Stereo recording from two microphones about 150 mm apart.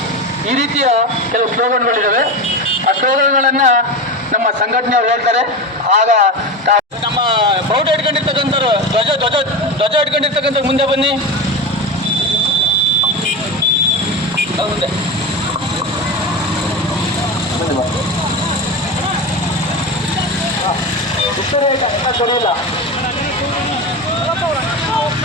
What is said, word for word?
ಈ ರೀತಿಯ ಕೆಲವು ಸ್ಲೋಗನ್ಗಳಿದ್ದಾವೆ. ಆ ಸ್ಲೋಗನ್ಗಳನ್ನು ನಮ್ಮ ಸಂಘಟನೆಯವರು ಹೇಳ್ತಾರೆ. ಆಗ ನಮ್ಮ ಬಾವುಟ ಇಟ್ಕೊಂಡಿರ್ತಕ್ಕಂಥವ್ರು ಧ್ವಜ ಧ್ವಜ ಧ್ವಜ ಇಟ್ಕೊಂಡಿರ್ತಕ್ಕಂಥ ಮುಂದೆ ಬನ್ನಿ. ಮುಂದೆ ಸರಿಯಿಲ್ಲ.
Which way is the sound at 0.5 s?
50° right (ahead or behind).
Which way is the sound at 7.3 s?
35° right (ahead or behind).